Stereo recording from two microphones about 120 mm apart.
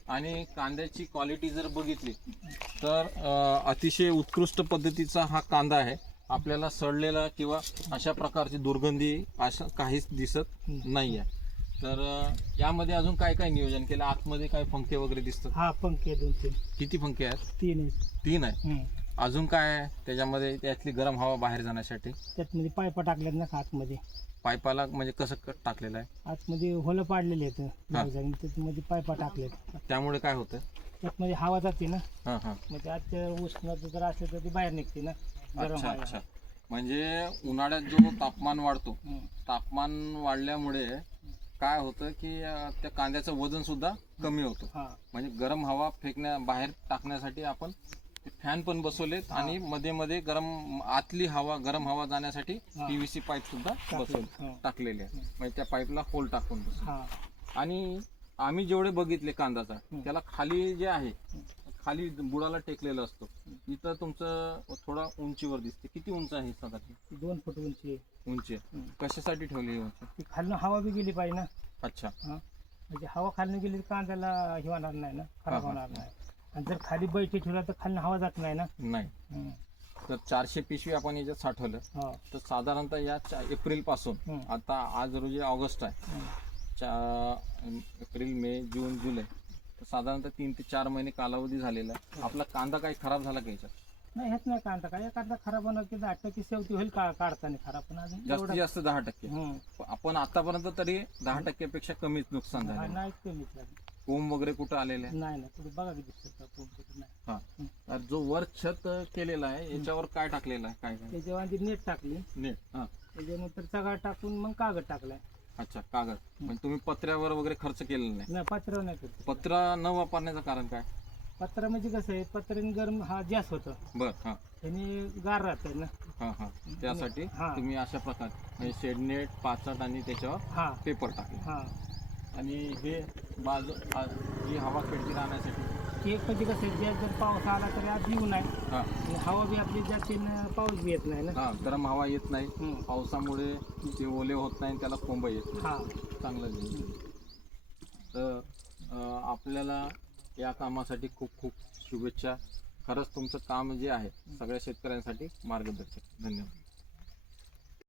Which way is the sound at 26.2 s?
50° right (ahead or behind).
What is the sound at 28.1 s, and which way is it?
Speech, 30° right (ahead or behind).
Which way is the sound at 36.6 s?
20° left (ahead or behind).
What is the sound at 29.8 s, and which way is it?
Speech, 25° left (ahead or behind).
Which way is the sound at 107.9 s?
25° right (ahead or behind).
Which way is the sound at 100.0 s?
20° right (ahead or behind).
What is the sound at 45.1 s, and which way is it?
Speech, 20° left (ahead or behind).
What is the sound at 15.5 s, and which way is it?
Speech, 15° right (ahead or behind).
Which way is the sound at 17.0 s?
30° left (ahead or behind).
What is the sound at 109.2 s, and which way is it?
Speech, 5° right (ahead or behind).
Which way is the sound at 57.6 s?
10° right (ahead or behind).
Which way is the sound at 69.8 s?
Centre (ahead or behind).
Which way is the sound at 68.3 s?
20° right (ahead or behind).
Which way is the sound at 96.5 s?
10° right (ahead or behind).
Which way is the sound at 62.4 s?
15° right (ahead or behind).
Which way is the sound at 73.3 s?
5° right (ahead or behind).